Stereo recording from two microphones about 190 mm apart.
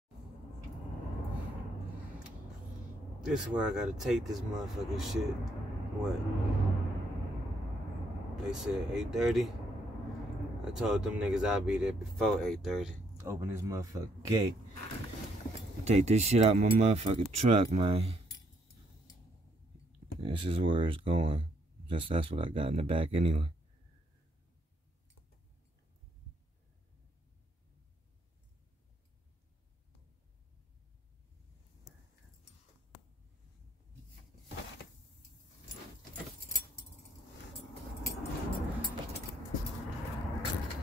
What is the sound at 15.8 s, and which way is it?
Speech, 35° right (ahead or behind).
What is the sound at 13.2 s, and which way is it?
A man's voice, 15° right (ahead or behind).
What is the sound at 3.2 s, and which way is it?
Speech, centre (ahead or behind).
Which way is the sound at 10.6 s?
Centre (ahead or behind).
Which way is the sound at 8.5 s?
Centre (ahead or behind).